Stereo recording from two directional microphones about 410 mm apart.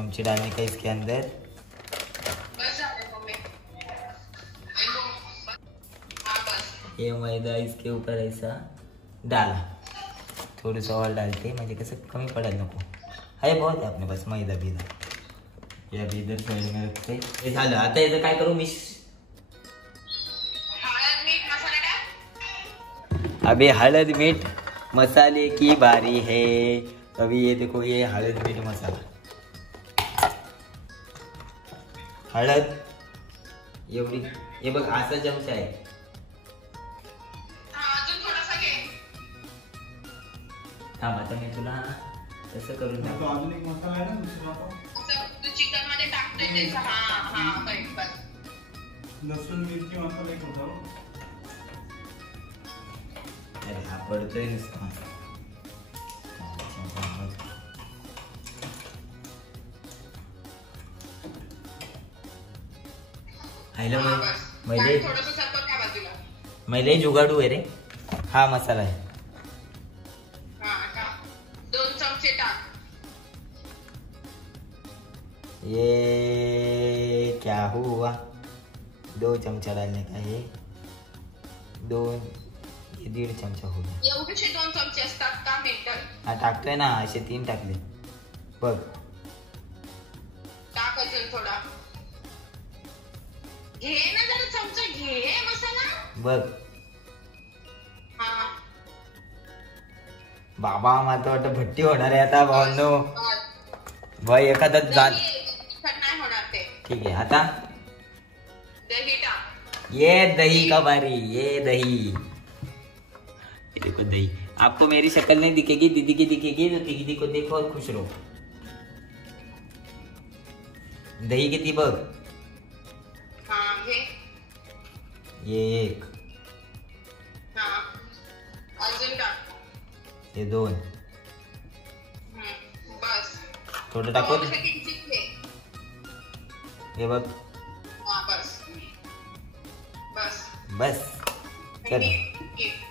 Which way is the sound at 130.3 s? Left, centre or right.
Centre.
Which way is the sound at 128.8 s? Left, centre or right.
Centre.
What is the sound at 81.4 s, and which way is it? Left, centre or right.
Music, centre.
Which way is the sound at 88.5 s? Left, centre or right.
Centre.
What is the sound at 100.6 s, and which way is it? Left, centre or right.
A man's voice, centre.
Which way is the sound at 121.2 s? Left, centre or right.
Centre.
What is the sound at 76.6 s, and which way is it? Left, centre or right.
Music, centre.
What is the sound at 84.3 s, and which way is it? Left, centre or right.
Speech, centre.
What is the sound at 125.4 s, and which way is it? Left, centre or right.
Speech, centre.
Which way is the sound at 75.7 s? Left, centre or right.
Centre.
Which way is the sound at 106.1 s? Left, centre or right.
Centre.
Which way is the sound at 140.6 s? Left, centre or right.
Centre.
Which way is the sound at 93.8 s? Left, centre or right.
Centre.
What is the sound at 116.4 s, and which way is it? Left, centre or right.
A man's voice, centre.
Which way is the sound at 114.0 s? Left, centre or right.
Centre.